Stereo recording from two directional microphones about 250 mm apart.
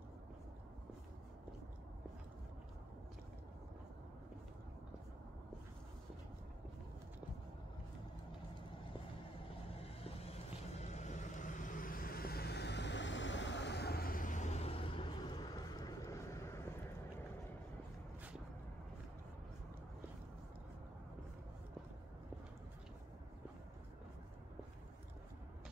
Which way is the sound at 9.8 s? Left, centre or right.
Left.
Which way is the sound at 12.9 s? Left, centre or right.
Left.